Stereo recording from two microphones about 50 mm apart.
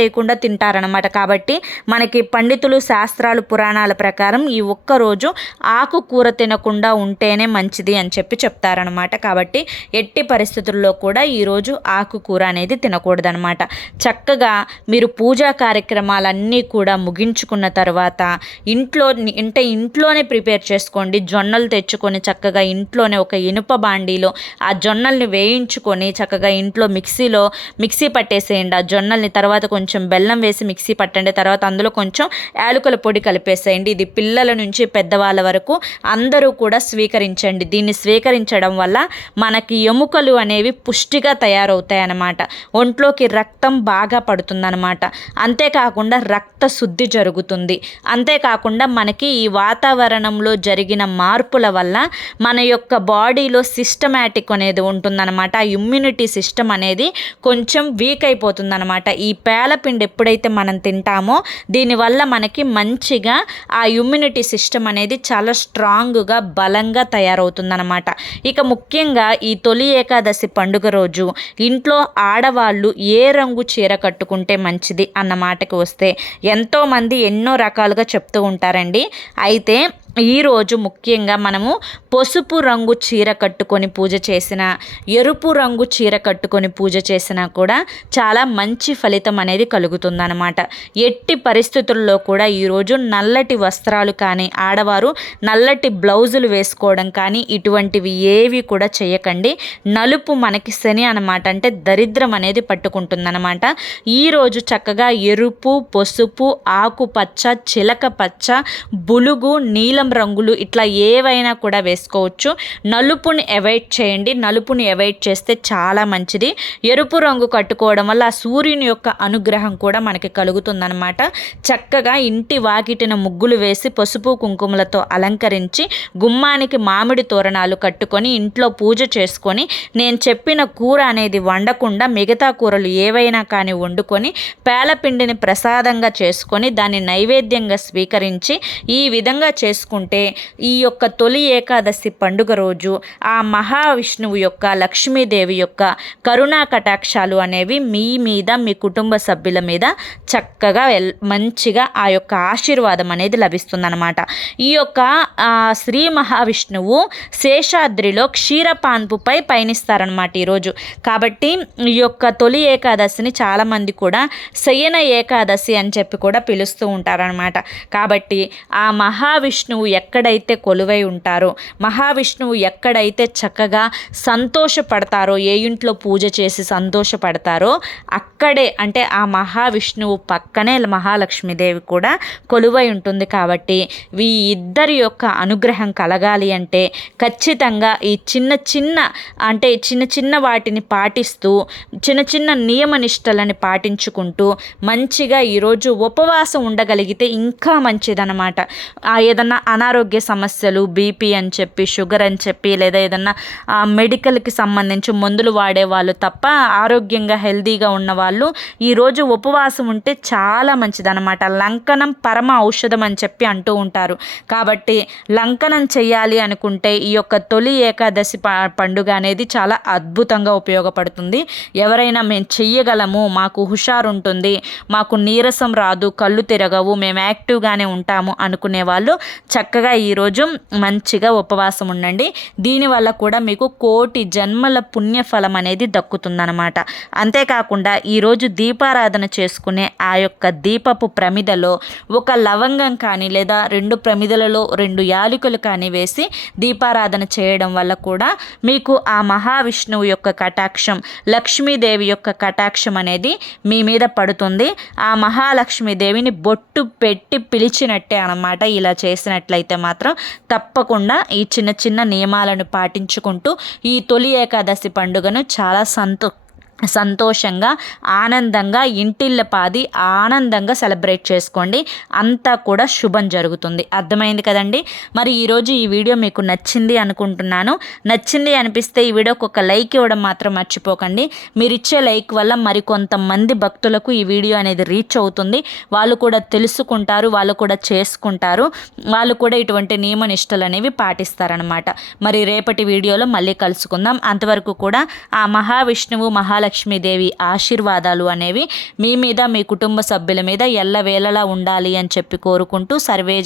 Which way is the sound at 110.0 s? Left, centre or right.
Left.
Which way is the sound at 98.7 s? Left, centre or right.
Centre.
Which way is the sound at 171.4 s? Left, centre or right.
Left.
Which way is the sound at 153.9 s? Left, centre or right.
Centre.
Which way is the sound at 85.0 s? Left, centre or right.
Left.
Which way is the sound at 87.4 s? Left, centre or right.
Centre.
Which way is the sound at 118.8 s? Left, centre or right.
Left.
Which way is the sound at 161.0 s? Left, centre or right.
Centre.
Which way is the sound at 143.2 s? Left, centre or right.
Right.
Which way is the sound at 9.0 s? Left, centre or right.
Left.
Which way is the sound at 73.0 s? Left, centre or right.
Centre.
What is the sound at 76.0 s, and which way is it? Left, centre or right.
A woman's voice, centre.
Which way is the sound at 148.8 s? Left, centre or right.
Centre.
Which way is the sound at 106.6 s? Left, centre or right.
Centre.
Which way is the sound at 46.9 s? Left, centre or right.
Left.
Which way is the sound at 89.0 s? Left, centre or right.
Centre.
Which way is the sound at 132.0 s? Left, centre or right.
Centre.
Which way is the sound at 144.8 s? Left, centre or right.
Right.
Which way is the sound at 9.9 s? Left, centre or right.
Centre.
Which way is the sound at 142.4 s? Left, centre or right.
Right.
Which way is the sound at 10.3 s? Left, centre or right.
Left.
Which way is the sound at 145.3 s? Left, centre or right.
Right.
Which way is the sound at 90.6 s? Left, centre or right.
Right.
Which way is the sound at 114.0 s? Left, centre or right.
Centre.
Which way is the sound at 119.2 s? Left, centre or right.
Left.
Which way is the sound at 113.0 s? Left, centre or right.
Left.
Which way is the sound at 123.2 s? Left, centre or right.
Left.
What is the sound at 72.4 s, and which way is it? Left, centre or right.
A woman's voice, centre.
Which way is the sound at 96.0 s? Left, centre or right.
Left.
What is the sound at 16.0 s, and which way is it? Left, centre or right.
Speech, centre.